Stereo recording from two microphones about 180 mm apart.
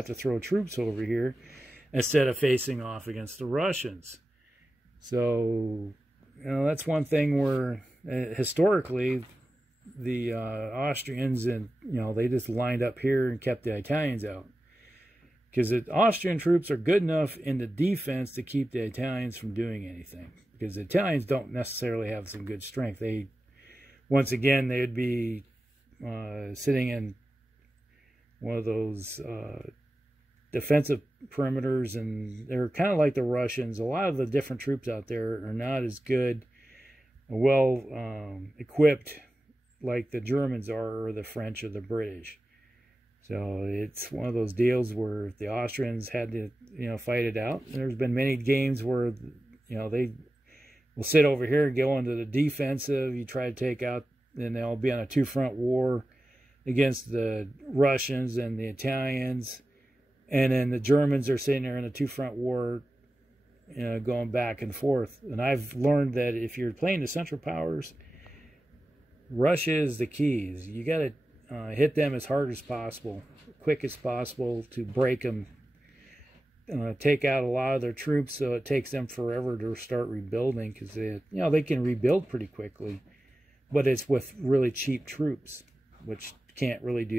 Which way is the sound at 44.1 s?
Centre (ahead or behind).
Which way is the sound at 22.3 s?
10° right (ahead or behind).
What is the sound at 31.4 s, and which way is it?
Speech, centre (ahead or behind).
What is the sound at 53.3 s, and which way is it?
Speech, centre (ahead or behind).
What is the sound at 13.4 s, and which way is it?
Speech, 15° left (ahead or behind).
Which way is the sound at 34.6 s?
Centre (ahead or behind).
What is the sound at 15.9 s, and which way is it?
Speech, 5° right (ahead or behind).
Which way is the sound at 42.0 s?
Centre (ahead or behind).